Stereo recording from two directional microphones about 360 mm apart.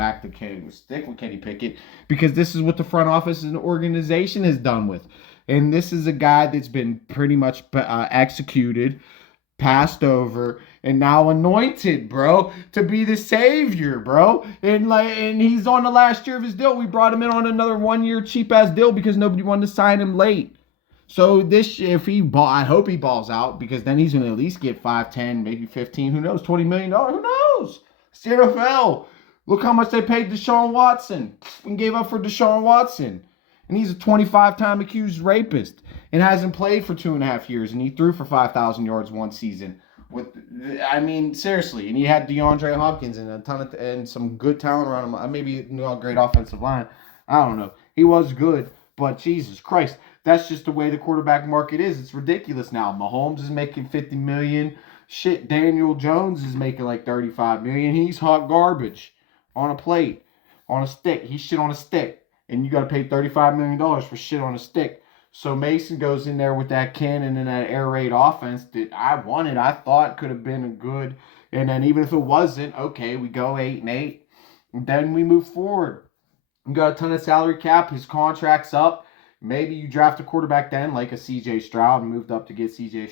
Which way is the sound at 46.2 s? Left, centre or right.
Centre.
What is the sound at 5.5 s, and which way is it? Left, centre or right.
Speech, centre.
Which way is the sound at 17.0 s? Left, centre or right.
Centre.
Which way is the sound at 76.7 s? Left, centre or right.
Centre.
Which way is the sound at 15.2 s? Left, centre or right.
Centre.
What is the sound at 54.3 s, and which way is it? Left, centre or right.
Speech, centre.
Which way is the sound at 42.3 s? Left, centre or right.
Centre.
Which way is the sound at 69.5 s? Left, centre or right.
Centre.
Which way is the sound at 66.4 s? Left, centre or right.
Centre.